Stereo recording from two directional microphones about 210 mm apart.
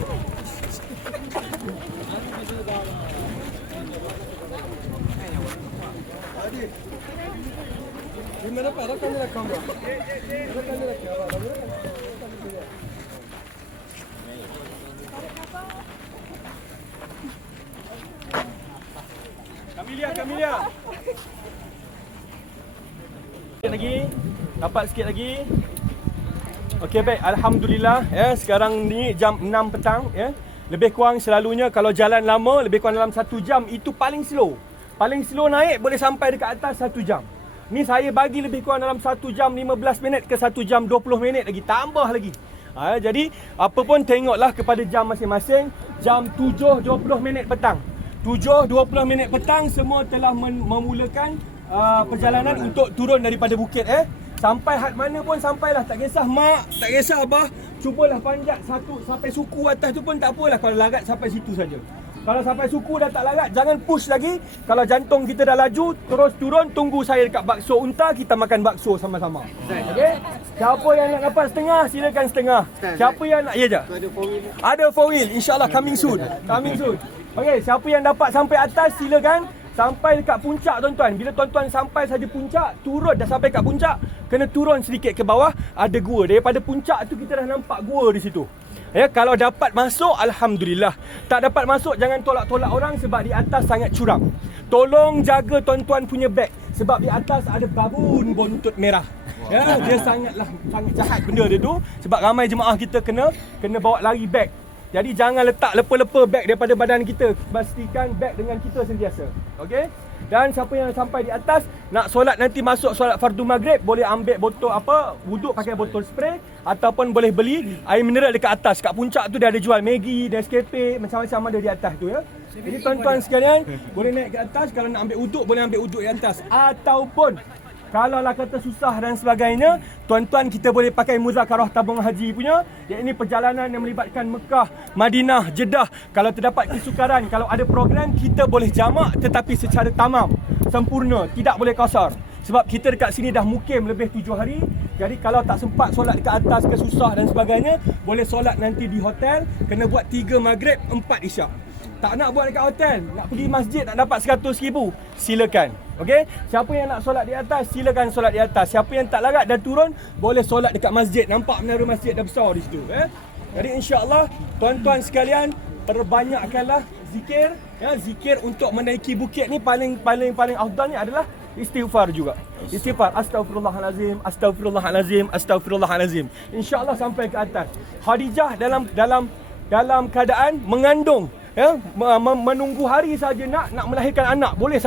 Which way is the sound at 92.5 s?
Centre (ahead or behind).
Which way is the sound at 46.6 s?
25° right (ahead or behind).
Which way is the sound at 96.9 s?
25° left (ahead or behind).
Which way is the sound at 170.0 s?
5° left (ahead or behind).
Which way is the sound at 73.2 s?
Centre (ahead or behind).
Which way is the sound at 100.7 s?
20° left (ahead or behind).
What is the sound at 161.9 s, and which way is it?
Speech, 50° left (ahead or behind).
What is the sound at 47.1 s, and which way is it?
Speech, 5° right (ahead or behind).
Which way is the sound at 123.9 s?
40° left (ahead or behind).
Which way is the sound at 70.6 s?
20° right (ahead or behind).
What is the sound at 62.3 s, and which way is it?
Speech, 30° left (ahead or behind).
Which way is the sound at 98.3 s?
45° left (ahead or behind).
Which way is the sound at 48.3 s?
15° left (ahead or behind).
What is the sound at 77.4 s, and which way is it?
Speech, 10° left (ahead or behind).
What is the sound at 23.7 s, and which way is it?
Speech, centre (ahead or behind).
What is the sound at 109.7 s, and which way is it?
A man's voice, 5° right (ahead or behind).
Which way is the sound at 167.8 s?
55° left (ahead or behind).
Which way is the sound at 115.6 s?
5° right (ahead or behind).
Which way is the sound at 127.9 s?
10° left (ahead or behind).